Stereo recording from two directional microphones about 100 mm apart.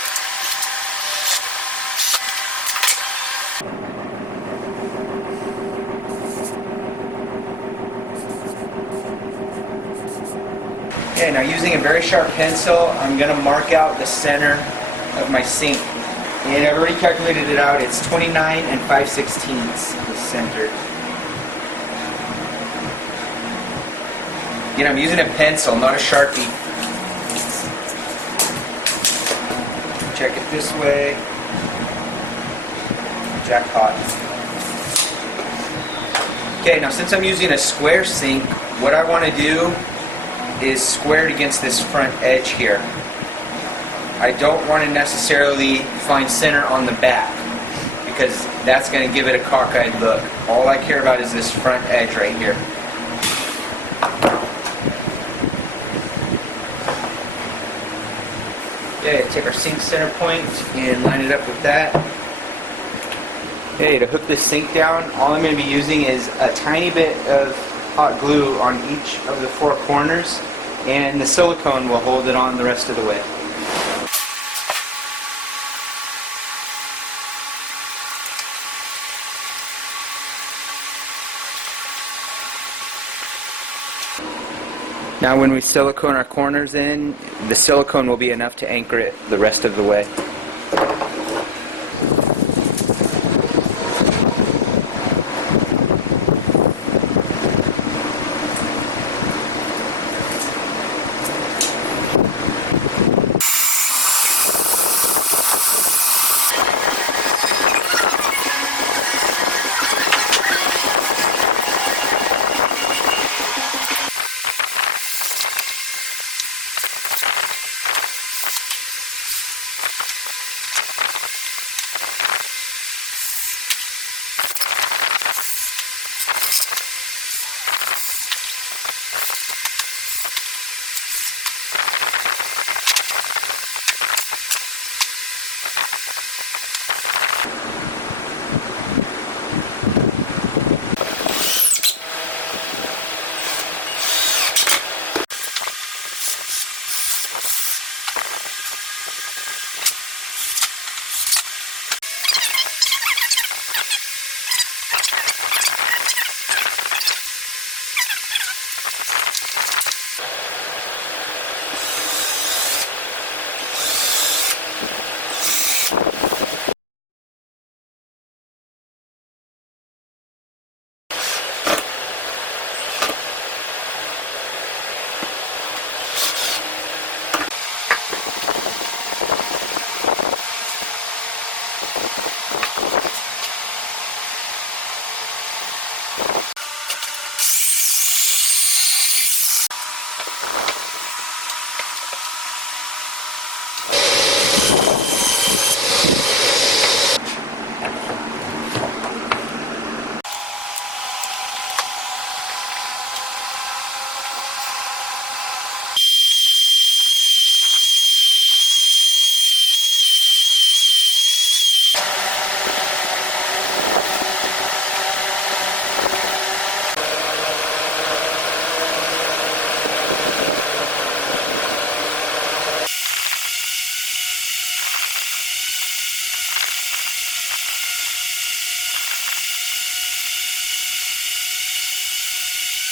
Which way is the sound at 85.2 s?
20° right (ahead or behind).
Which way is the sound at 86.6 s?
20° right (ahead or behind).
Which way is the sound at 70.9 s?
15° right (ahead or behind).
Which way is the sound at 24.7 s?
Centre (ahead or behind).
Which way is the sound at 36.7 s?
Centre (ahead or behind).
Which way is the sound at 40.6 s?
Centre (ahead or behind).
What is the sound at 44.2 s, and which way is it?
Speech, centre (ahead or behind).